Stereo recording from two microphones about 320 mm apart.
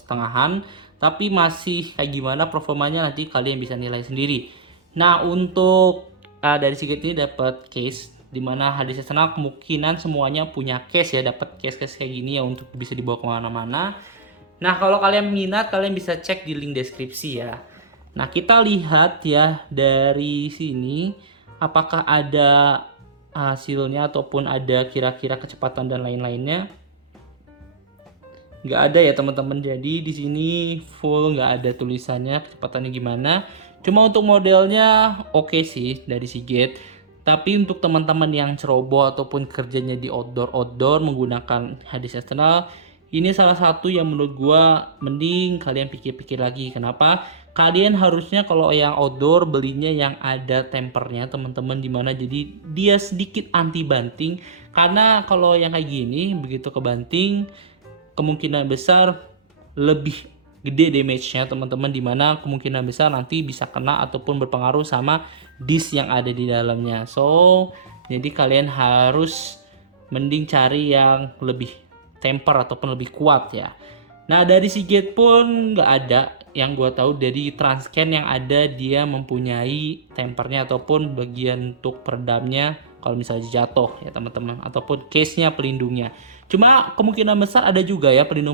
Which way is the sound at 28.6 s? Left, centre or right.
Centre.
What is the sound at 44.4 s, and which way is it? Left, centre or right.
Speech, centre.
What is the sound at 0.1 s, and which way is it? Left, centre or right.
Speech, centre.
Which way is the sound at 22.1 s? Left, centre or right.
Centre.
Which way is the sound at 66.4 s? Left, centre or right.
Centre.